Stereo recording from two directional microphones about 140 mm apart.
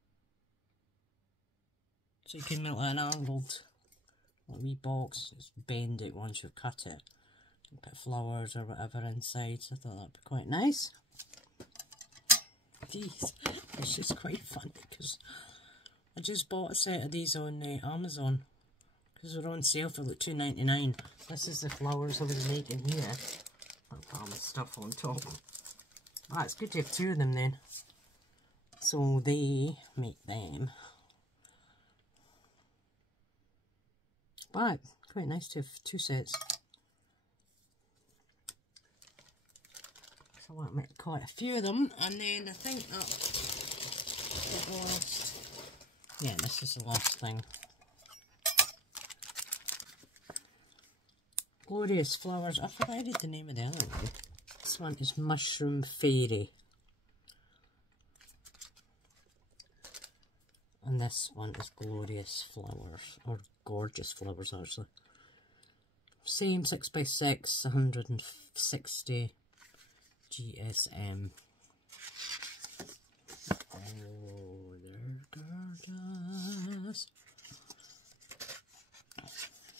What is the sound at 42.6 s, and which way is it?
Speech, 45° left (ahead or behind).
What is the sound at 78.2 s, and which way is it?
Filing, 20° right (ahead or behind).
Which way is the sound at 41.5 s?
45° left (ahead or behind).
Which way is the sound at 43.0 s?
45° left (ahead or behind).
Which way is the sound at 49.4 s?
10° left (ahead or behind).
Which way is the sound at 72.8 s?
20° right (ahead or behind).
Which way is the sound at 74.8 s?
40° left (ahead or behind).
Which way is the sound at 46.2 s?
50° left (ahead or behind).